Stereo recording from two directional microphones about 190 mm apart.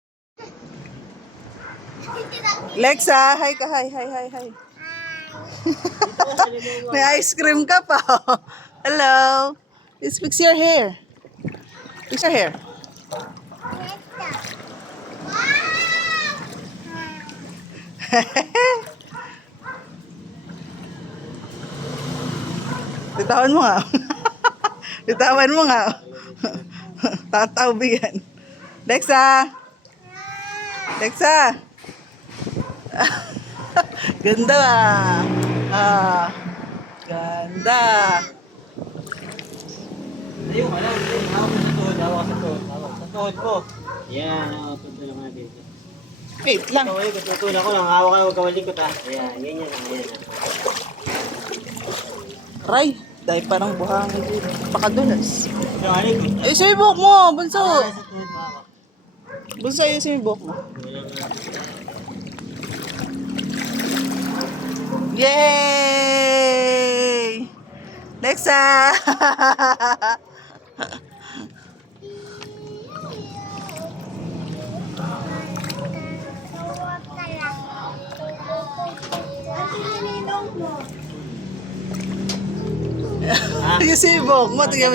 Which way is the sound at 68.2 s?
15° right (ahead or behind).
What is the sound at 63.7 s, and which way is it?
Boat, 70° left (ahead or behind).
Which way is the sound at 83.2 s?
25° right (ahead or behind).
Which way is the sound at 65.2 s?
25° right (ahead or behind).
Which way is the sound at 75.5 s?
65° left (ahead or behind).